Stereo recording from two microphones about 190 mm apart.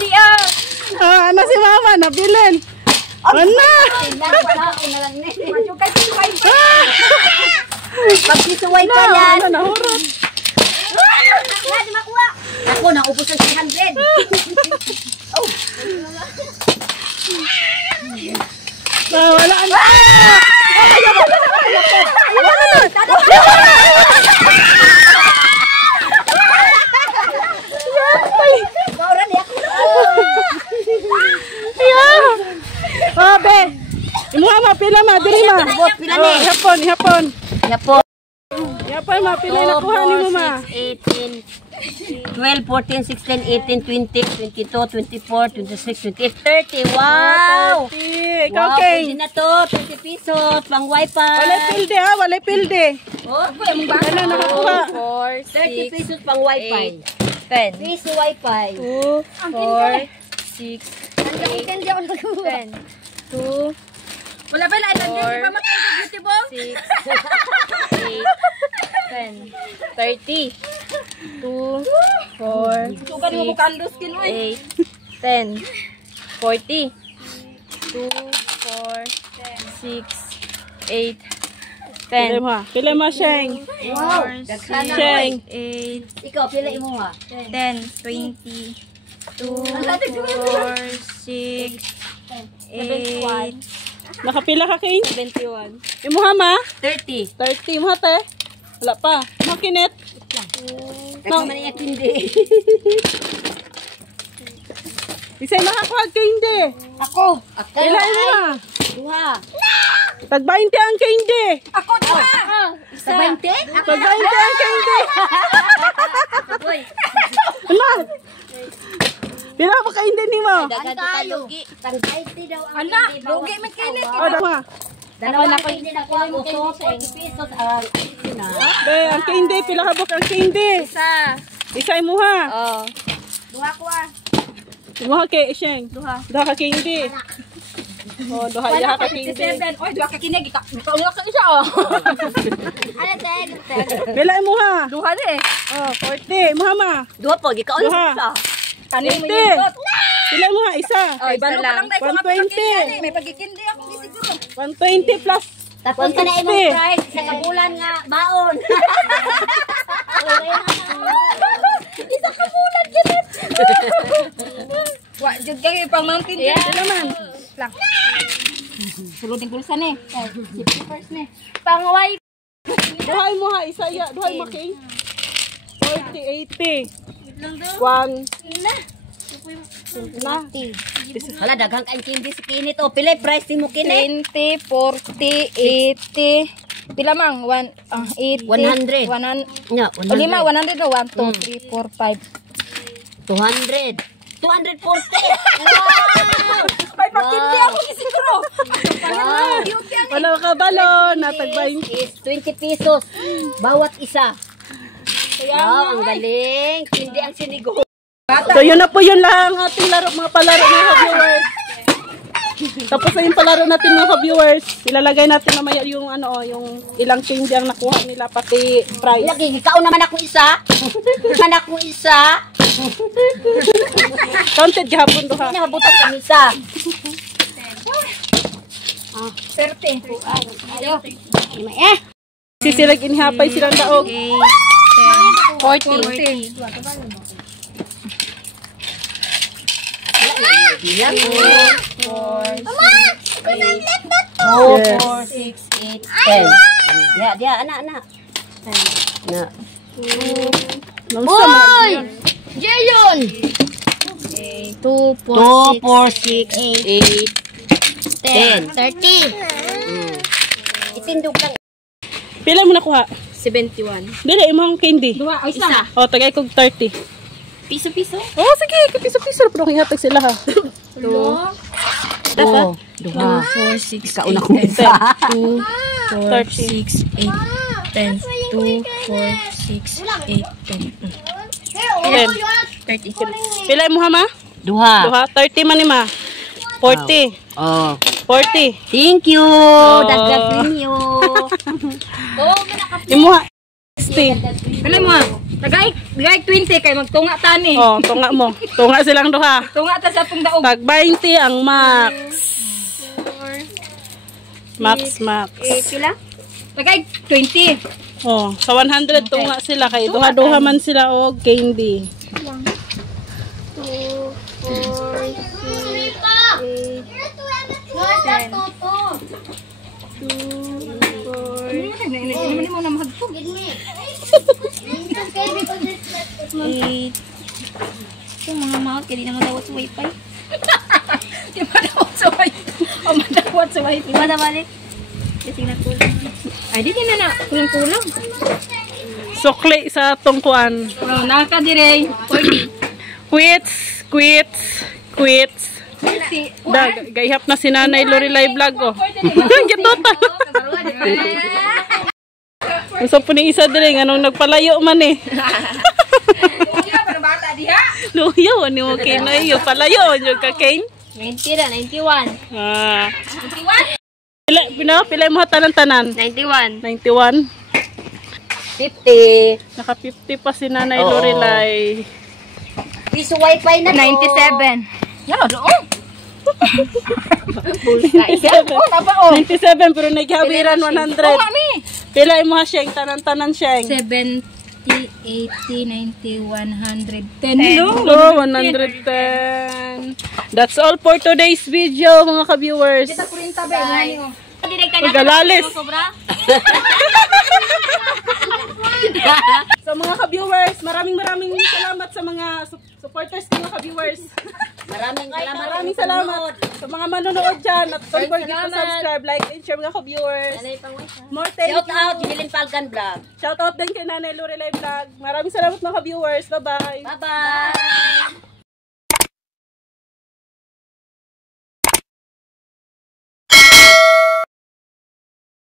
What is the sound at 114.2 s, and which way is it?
A woman's voice, 10° right (ahead or behind).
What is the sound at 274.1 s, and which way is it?
Speech, 15° left (ahead or behind).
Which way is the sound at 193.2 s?
60° right (ahead or behind).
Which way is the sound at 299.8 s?
25° right (ahead or behind).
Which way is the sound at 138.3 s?
Centre (ahead or behind).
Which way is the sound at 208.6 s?
10° left (ahead or behind).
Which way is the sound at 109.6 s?
60° left (ahead or behind).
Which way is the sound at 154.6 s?
30° right (ahead or behind).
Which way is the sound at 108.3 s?
30° right (ahead or behind).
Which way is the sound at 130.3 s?
5° right (ahead or behind).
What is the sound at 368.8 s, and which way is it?
Speech, 15° right (ahead or behind).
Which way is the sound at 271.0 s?
40° right (ahead or behind).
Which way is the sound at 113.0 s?
60° right (ahead or behind).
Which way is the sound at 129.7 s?
15° right (ahead or behind).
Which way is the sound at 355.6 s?
10° right (ahead or behind).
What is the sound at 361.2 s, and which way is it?
Speech, 15° right (ahead or behind).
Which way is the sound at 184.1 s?
35° left (ahead or behind).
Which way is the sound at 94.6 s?
30° right (ahead or behind).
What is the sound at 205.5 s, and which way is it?
Speech, 70° left (ahead or behind).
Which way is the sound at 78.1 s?
25° right (ahead or behind).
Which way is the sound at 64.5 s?
75° right (ahead or behind).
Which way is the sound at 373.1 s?
50° right (ahead or behind).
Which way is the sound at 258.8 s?
65° right (ahead or behind).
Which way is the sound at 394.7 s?
5° right (ahead or behind).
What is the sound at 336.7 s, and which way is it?
Speech, 20° right (ahead or behind).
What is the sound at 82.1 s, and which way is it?
Speech, 5° right (ahead or behind).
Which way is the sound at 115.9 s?
15° right (ahead or behind).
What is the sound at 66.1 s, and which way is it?
Speech, 70° right (ahead or behind).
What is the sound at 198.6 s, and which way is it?
Speech, 45° left (ahead or behind).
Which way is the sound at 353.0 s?
5° right (ahead or behind).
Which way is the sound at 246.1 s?
40° right (ahead or behind).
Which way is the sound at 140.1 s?
35° right (ahead or behind).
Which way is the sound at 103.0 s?
20° right (ahead or behind).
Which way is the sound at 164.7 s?
35° left (ahead or behind).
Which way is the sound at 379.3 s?
5° right (ahead or behind).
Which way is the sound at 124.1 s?
15° right (ahead or behind).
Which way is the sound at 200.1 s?
20° right (ahead or behind).